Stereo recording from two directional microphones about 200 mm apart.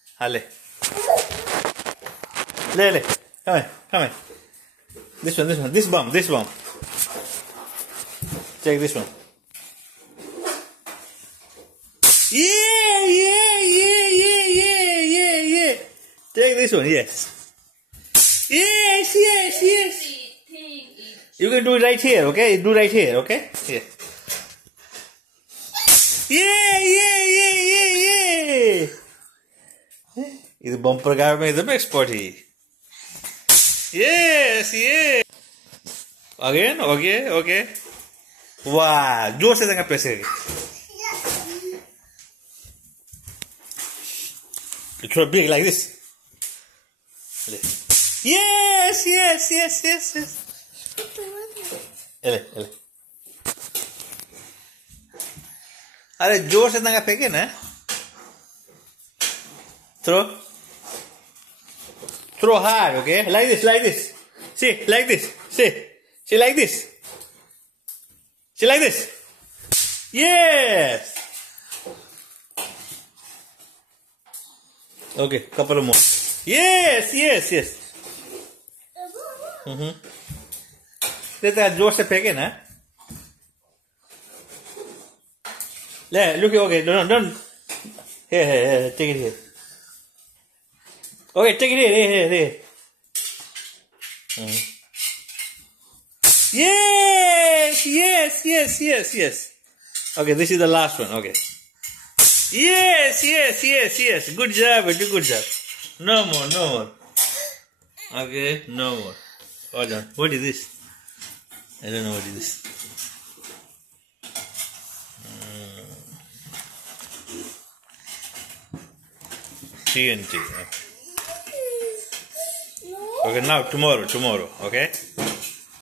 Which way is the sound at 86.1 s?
5° right (ahead or behind).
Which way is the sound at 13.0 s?
20° right (ahead or behind).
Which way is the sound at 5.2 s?
25° right (ahead or behind).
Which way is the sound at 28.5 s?
15° right (ahead or behind).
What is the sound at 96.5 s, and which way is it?
Speech, 5° left (ahead or behind).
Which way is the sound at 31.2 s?
Centre (ahead or behind).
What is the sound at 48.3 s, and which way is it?
Speech, 35° left (ahead or behind).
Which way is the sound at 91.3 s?
Centre (ahead or behind).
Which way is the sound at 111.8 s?
25° left (ahead or behind).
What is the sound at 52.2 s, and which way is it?
Speech, centre (ahead or behind).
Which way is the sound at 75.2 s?
20° right (ahead or behind).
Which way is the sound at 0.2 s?
Centre (ahead or behind).